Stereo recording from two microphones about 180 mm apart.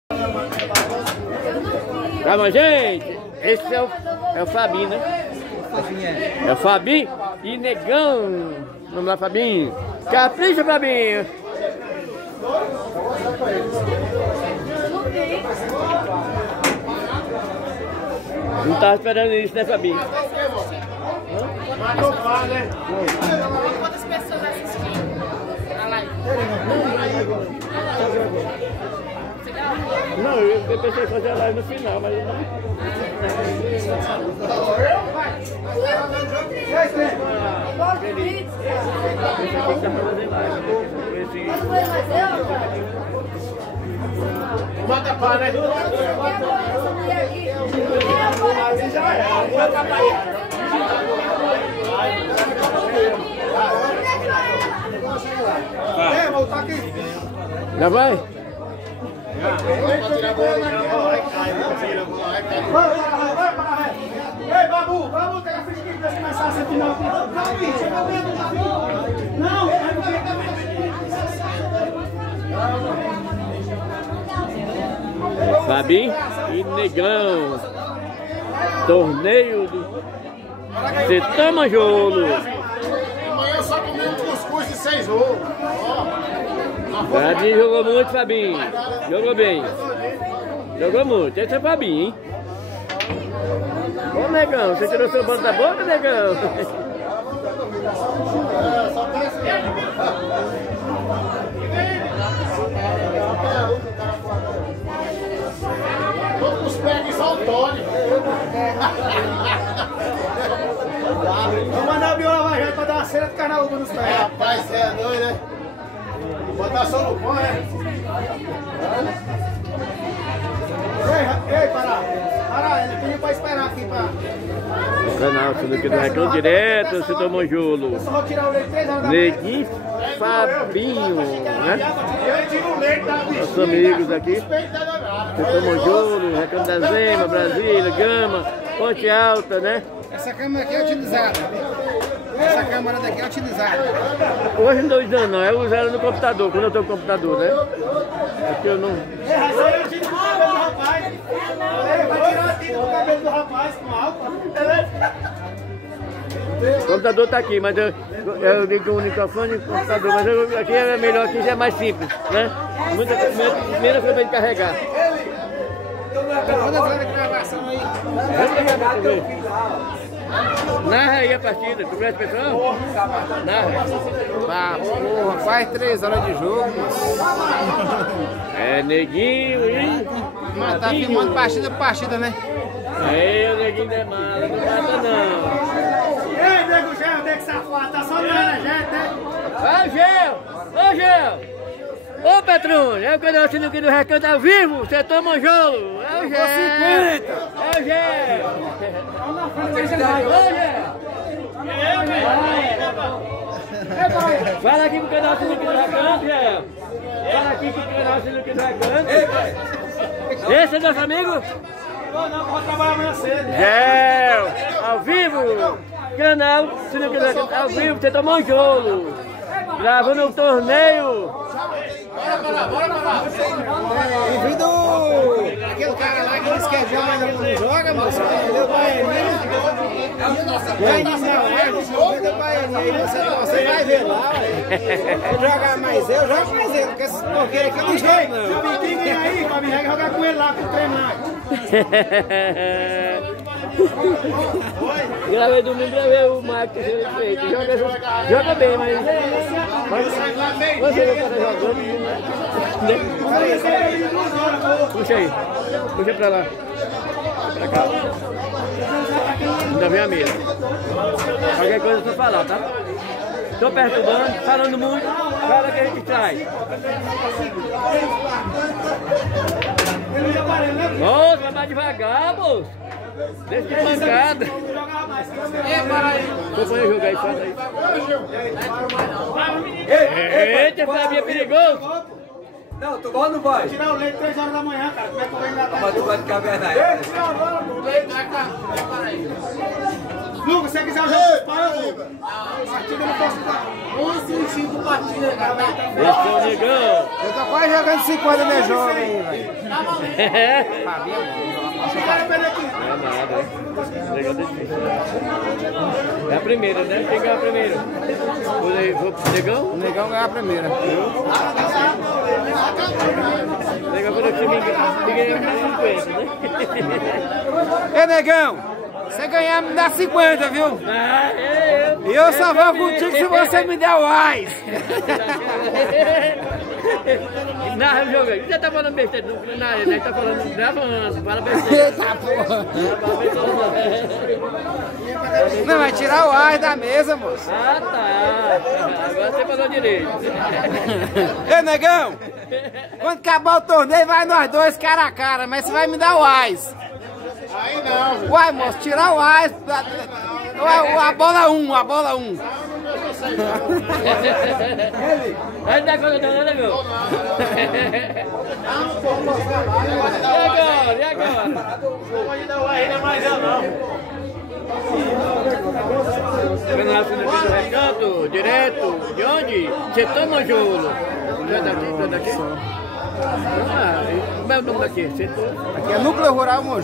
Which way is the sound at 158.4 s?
15° right (ahead or behind).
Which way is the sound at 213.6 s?
10° left (ahead or behind).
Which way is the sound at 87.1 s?
25° left (ahead or behind).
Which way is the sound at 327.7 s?
60° left (ahead or behind).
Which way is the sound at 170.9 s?
75° left (ahead or behind).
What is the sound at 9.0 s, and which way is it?
Speech, 20° left (ahead or behind).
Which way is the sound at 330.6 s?
65° left (ahead or behind).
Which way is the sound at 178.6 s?
70° left (ahead or behind).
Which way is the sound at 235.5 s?
45° right (ahead or behind).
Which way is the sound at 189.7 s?
80° left.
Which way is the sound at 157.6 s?
Centre (ahead or behind).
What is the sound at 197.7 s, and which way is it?
Speech, 65° left (ahead or behind).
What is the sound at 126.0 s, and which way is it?
Speech, centre (ahead or behind).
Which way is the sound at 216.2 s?
15° left (ahead or behind).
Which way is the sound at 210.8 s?
25° left (ahead or behind).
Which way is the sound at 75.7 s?
30° left (ahead or behind).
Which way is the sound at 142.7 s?
70° right (ahead or behind).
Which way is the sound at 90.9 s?
35° left (ahead or behind).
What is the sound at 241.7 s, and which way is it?
Speech, 45° left (ahead or behind).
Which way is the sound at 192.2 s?
50° left (ahead or behind).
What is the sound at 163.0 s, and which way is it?
Speech, 35° left (ahead or behind).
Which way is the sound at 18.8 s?
40° left (ahead or behind).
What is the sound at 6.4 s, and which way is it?
A man's voice, 30° left (ahead or behind).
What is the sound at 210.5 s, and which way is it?
Speech, 50° left (ahead or behind).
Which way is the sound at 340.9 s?
5° left (ahead or behind).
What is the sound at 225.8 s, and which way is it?
Speech, 50° right (ahead or behind).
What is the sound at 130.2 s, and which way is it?
A man's voice, 25° left (ahead or behind).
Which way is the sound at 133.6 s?
10° left (ahead or behind).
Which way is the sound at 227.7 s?
45° right (ahead or behind).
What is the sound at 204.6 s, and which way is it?
Speech, 90° left.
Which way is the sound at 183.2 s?
90° left.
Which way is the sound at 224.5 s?
45° right (ahead or behind).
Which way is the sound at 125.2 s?
20° left (ahead or behind).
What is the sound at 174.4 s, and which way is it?
Speech, centre (ahead or behind).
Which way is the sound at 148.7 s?
25° left (ahead or behind).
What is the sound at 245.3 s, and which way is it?
A man's voice, 30° left (ahead or behind).